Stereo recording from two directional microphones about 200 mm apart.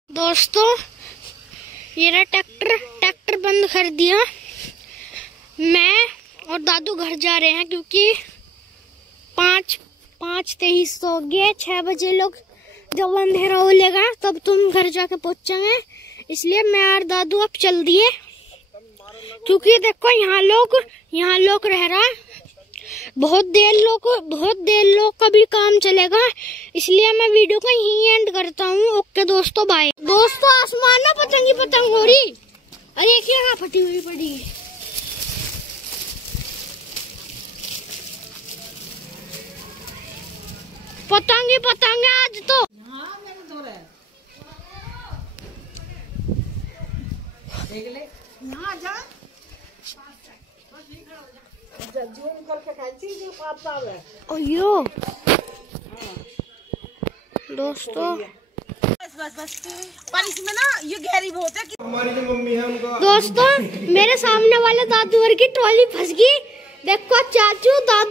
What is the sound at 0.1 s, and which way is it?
Speech, 15° left (ahead or behind).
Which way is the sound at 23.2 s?
15° left (ahead or behind).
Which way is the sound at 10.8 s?
20° left (ahead or behind).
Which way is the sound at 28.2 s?
10° left (ahead or behind).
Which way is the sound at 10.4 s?
40° left (ahead or behind).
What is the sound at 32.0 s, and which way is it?
Speech, 50° left (ahead or behind).